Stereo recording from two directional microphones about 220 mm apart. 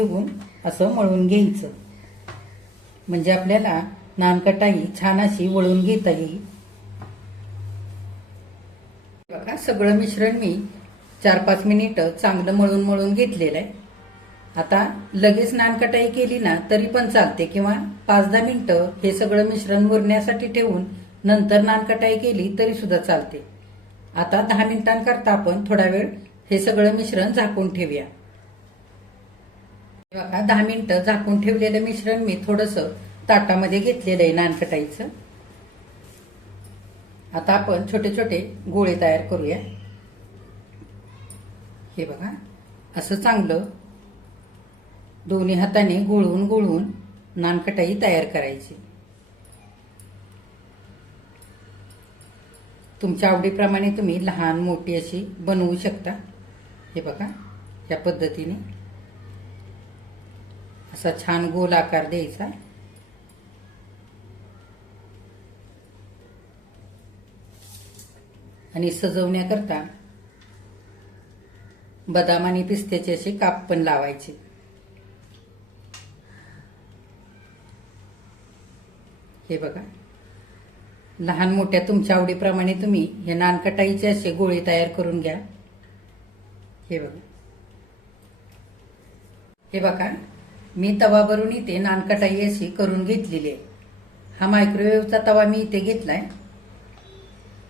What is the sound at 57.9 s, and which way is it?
A woman's voice, 40° right (ahead or behind).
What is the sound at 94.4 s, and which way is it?
A woman's voice, 45° right (ahead or behind).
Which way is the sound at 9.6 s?
40° right (ahead or behind).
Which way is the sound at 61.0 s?
40° right (ahead or behind).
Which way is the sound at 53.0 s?
40° right (ahead or behind).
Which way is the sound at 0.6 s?
30° right (ahead or behind).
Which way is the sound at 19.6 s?
45° right (ahead or behind).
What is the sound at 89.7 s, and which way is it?
A woman's voice, 45° right (ahead or behind).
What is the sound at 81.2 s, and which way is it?
Speech, 40° right (ahead or behind).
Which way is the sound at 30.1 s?
45° right (ahead or behind).